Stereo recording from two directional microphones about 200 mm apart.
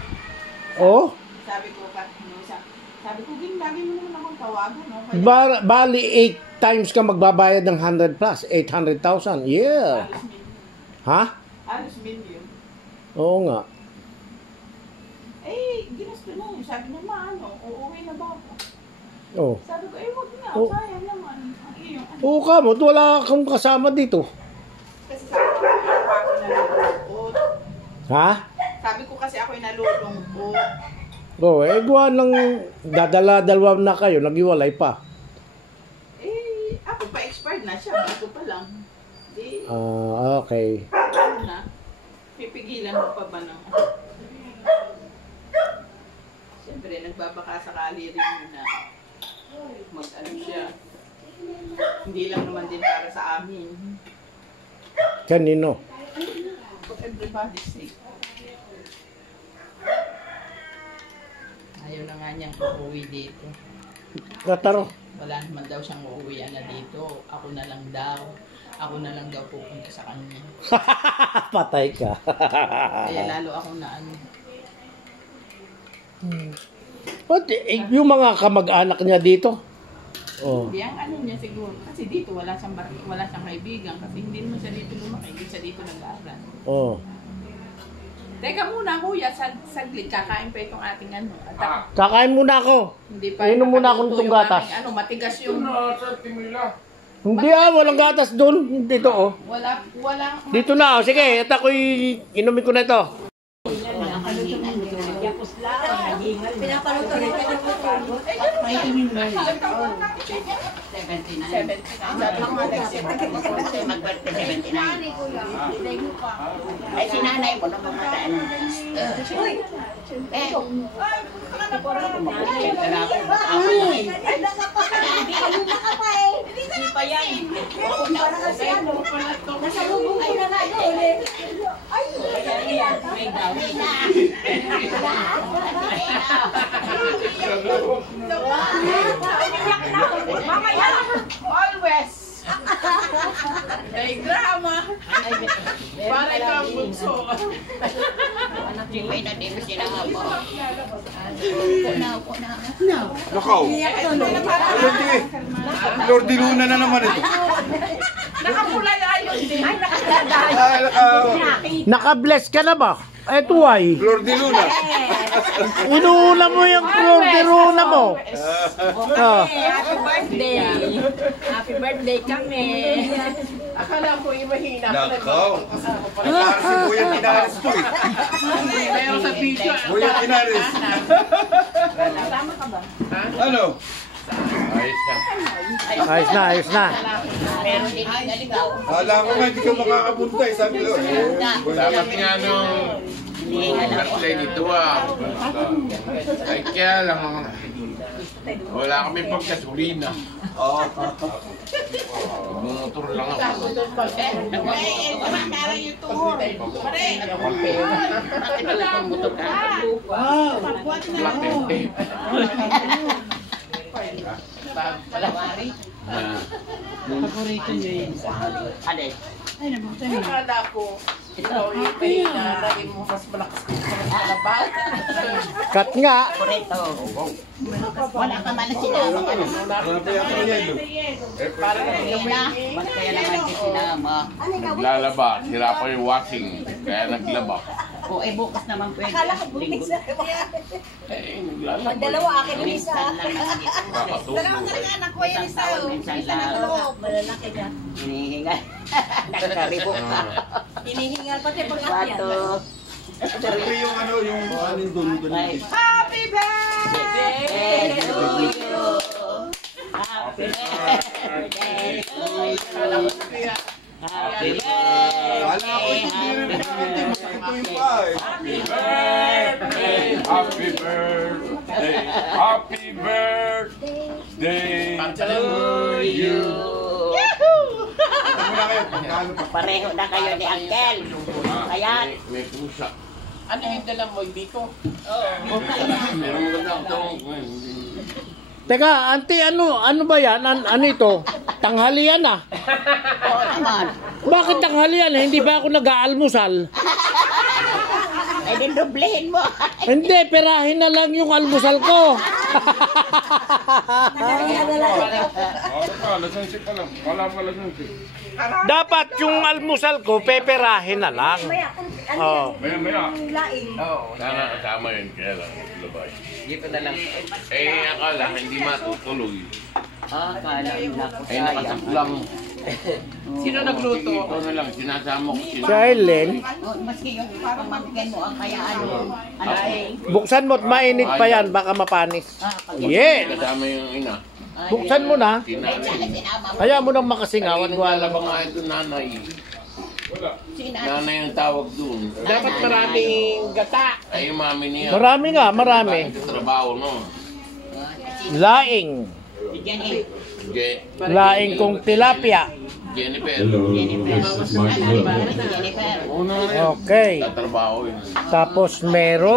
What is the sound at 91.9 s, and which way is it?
Speech, 30° right (ahead or behind).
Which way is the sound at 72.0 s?
30° right (ahead or behind).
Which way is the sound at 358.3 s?
10° right (ahead or behind).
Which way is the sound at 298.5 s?
15° left (ahead or behind).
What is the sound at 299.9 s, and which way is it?
A man's voice, 25° right (ahead or behind).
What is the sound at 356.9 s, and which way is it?
A man's voice, 5° right (ahead or behind).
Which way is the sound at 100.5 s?
5° right (ahead or behind).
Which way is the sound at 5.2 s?
25° right (ahead or behind).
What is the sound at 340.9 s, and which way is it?
A man's voice, 15° left (ahead or behind).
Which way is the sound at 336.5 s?
Centre (ahead or behind).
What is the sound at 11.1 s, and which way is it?
A man's voice, 30° right (ahead or behind).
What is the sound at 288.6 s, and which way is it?
A man's voice, 15° right (ahead or behind).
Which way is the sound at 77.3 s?
25° right (ahead or behind).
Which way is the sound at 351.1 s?
5° right (ahead or behind).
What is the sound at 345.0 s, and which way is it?
A man's voice, 5° right (ahead or behind).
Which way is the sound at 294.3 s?
30° right (ahead or behind).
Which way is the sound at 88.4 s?
10° right (ahead or behind).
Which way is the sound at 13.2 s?
30° right (ahead or behind).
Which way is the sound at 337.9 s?
15° left (ahead or behind).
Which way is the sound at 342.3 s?
40° right (ahead or behind).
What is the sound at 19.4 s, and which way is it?
A man's voice, 30° right (ahead or behind).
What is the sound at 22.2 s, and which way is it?
A man's voice, 30° right (ahead or behind).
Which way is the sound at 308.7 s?
5° right (ahead or behind).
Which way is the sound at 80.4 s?
35° right (ahead or behind).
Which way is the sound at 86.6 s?
30° right (ahead or behind).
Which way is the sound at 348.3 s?
Centre (ahead or behind).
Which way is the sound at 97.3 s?
25° right (ahead or behind).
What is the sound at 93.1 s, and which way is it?
A woman's voice, 15° right (ahead or behind).